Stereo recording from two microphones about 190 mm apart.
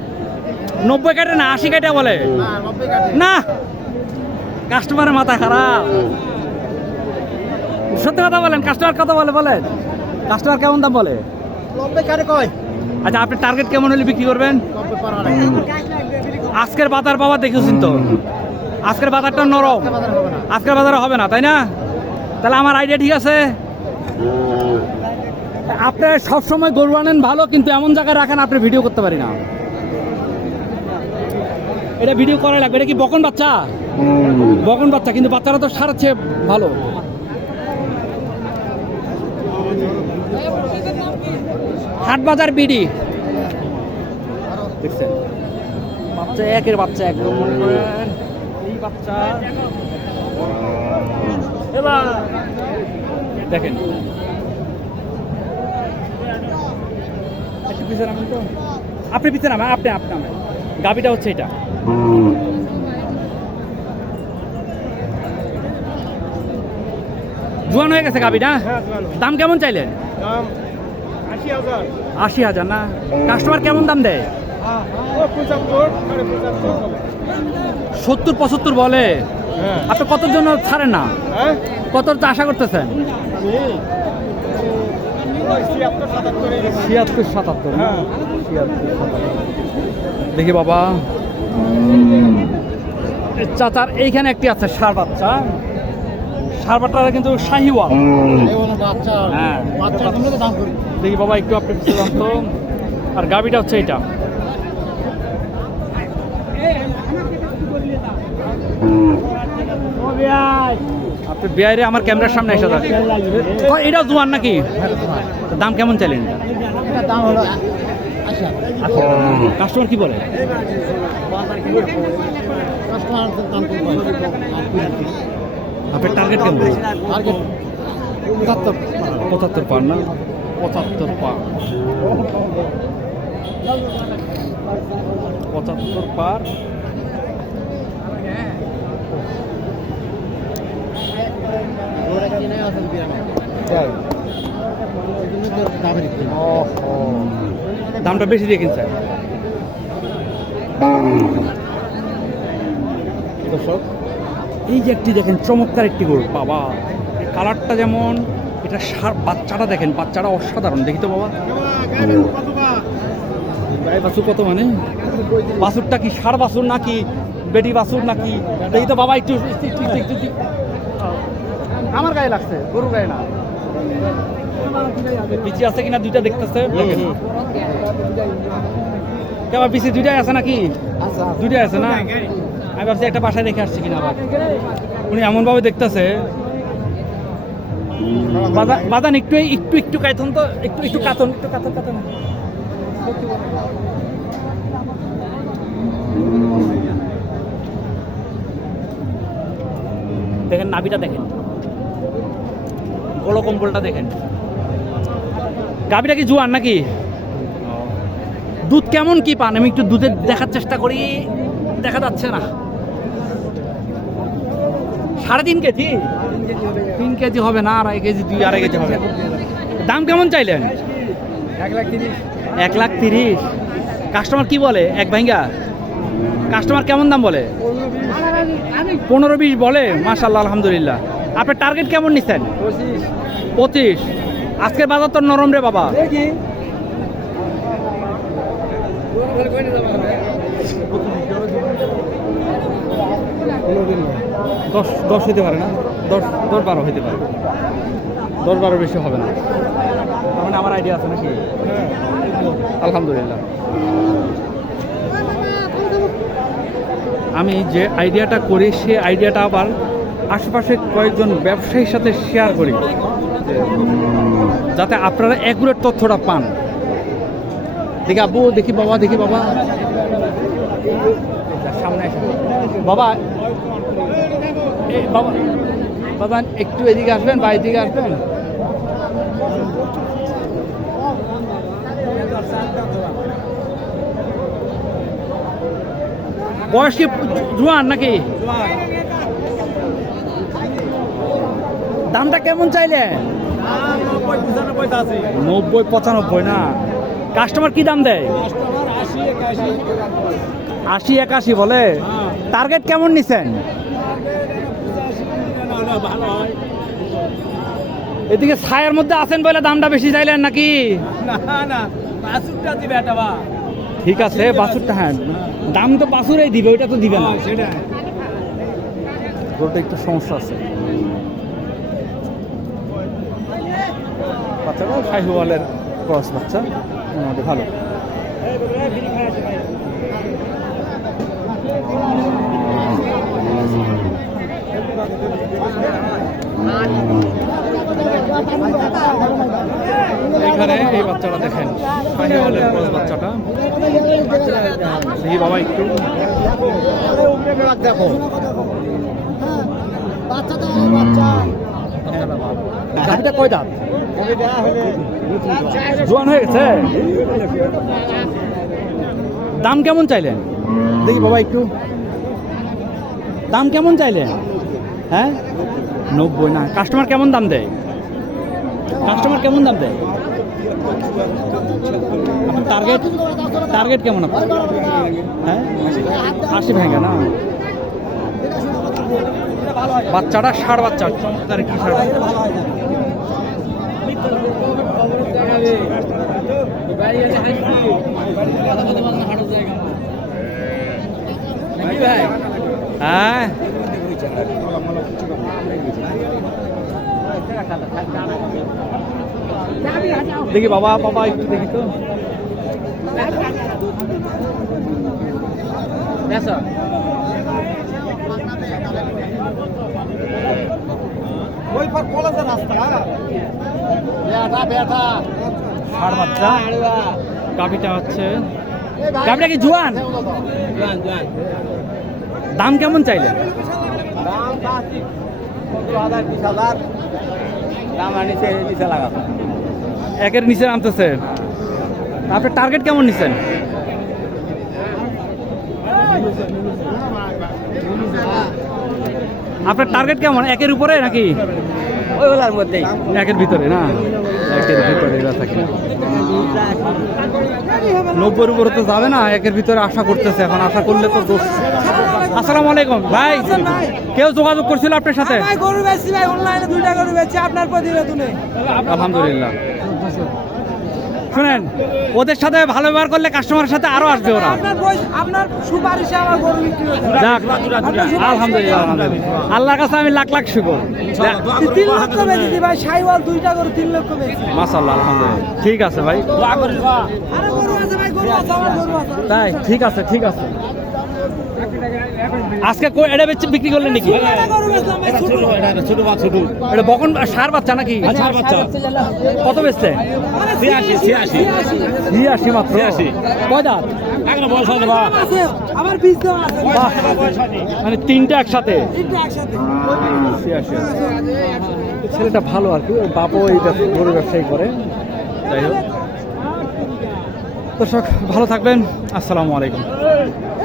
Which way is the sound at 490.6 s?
55° right (ahead or behind).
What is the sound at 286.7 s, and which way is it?
A man's voice, 5° right (ahead or behind).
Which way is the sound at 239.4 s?
60° right (ahead or behind).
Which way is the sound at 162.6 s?
45° right (ahead or behind).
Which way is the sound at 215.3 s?
Centre (ahead or behind).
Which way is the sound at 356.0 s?
15° right (ahead or behind).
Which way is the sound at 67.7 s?
5° right (ahead or behind).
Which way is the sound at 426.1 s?
20° right (ahead or behind).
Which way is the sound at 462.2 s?
Centre (ahead or behind).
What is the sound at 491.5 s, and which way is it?
Speech, 30° right (ahead or behind).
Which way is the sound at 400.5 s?
10° right (ahead or behind).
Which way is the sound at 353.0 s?
25° right (ahead or behind).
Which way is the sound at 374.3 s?
25° left (ahead or behind).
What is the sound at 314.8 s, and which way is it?
Speech, 15° right (ahead or behind).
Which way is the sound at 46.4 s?
10° right (ahead or behind).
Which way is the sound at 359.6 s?
10° right (ahead or behind).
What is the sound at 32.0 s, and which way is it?
Speech, 35° right (ahead or behind).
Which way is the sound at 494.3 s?
40° right (ahead or behind).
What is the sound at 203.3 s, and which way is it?
Speech, centre (ahead or behind).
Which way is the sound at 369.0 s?
30° right (ahead or behind).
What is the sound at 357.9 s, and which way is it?
Speech, 60° left (ahead or behind).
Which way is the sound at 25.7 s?
20° right (ahead or behind).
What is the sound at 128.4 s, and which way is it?
Speech, 35° right (ahead or behind).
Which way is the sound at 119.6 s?
40° right (ahead or behind).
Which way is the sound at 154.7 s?
35° right (ahead or behind).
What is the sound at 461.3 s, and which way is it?
A man's voice, 15° left (ahead or behind).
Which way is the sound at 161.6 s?
40° right (ahead or behind).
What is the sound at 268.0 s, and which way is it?
Speech, 5° right (ahead or behind).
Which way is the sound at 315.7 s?
55° right (ahead or behind).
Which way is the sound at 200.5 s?
10° right (ahead or behind).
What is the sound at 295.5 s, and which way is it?
Speech, 25° right (ahead or behind).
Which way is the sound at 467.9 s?
Centre (ahead or behind).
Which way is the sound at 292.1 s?
20° right (ahead or behind).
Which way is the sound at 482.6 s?
Centre (ahead or behind).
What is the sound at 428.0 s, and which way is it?
Speech, 10° right (ahead or behind).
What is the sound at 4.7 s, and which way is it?
A man's voice, centre (ahead or behind).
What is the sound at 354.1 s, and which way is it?
Speech, 30° right (ahead or behind).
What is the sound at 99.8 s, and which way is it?
Speech, 35° right (ahead or behind).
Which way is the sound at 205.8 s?
5° right (ahead or behind).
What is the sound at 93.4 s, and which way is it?
Speech, 10° left (ahead or behind).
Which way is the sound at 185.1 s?
Centre (ahead or behind).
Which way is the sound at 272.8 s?
Centre (ahead or behind).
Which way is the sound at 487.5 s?
Centre (ahead or behind).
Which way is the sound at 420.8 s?
35° right (ahead or behind).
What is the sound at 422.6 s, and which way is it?
Speech, 10° right (ahead or behind).